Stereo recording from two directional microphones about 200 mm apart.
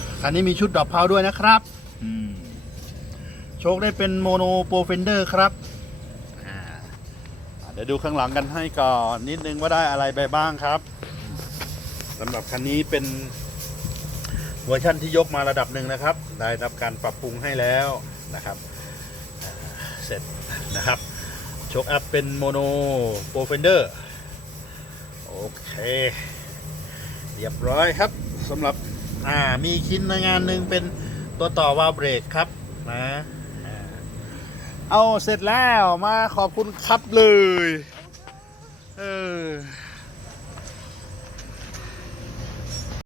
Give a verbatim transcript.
คันนี้มีชุดดรอปเพาด้วยนะครับโชคได้เป็นโมโนโปรเฟนเดอร์ครับเดี๋ยวดูข้างหลังกันให้ก่อนนิดนึงว่าได้อะไรไปบ้างครับสำหรับคันนี้เป็นเวอร์ชันที่ยกมาระดับหนึ่งนะครับได้รับการปรับปรุงให้แล้วนะครับเสร็จนะครับโชคอัพเป็นโมโนโปรเฟนเดอร์โอเคเรียบร้อยครับสำหรับอ่ามีชิ้นในงานหนึ่งเป็นตัวต่อวาล์วเบรกครับนะเอาเสร็จแล้วมาขอบคุณครับเลยเออ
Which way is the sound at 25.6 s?
20° left (ahead or behind).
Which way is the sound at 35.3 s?
10° left (ahead or behind).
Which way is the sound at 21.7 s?
25° left (ahead or behind).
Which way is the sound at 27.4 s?
15° left (ahead or behind).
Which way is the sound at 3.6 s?
10° right (ahead or behind).